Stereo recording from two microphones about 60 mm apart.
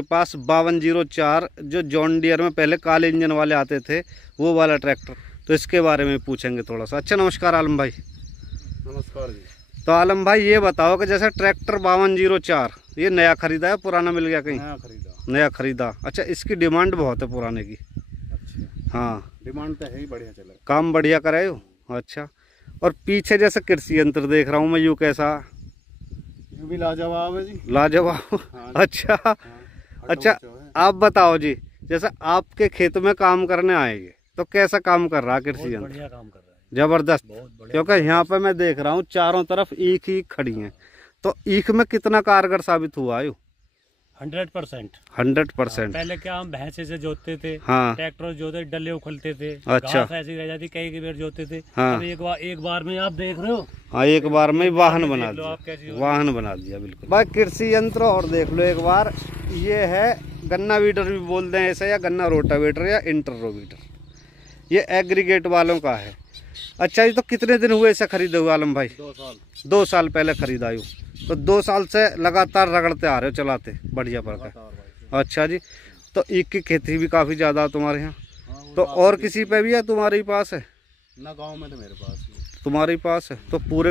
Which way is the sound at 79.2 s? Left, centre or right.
Right.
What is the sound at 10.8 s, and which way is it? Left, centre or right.
Speech, centre.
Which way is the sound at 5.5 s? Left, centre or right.
Centre.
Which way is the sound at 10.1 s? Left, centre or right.
Right.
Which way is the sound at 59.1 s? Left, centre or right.
Left.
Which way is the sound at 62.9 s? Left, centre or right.
Centre.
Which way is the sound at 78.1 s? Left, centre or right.
Centre.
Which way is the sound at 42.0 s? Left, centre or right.
Right.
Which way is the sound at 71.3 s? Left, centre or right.
Right.